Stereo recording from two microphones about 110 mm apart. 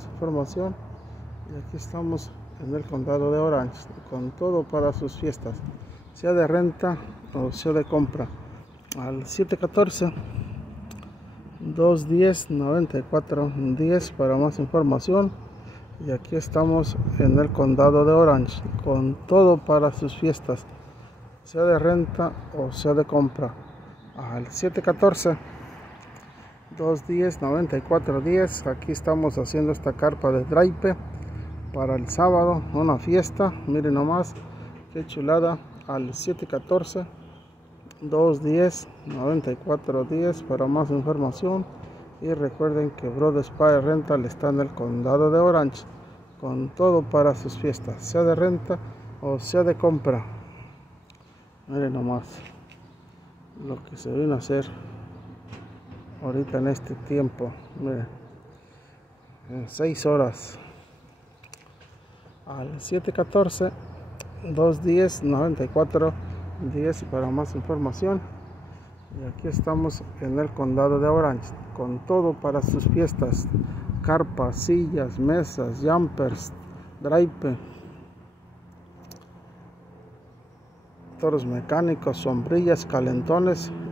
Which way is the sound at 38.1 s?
35° left (ahead or behind).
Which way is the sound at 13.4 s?
60° left (ahead or behind).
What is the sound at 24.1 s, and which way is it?
Speech, 25° left (ahead or behind).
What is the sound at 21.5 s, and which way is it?
Speech, 40° left (ahead or behind).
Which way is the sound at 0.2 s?
30° left (ahead or behind).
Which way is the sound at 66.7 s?
5° right (ahead or behind).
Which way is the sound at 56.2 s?
25° left (ahead or behind).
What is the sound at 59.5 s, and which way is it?
Speech, 20° left (ahead or behind).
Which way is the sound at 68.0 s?
15° left (ahead or behind).